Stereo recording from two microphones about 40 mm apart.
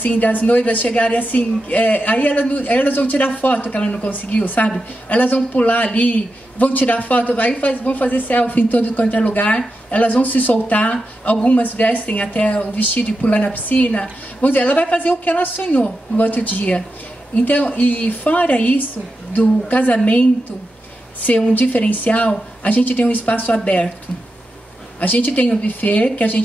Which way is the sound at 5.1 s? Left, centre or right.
Left.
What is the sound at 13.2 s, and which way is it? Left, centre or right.
A woman's voice, left.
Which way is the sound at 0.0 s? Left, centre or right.
Left.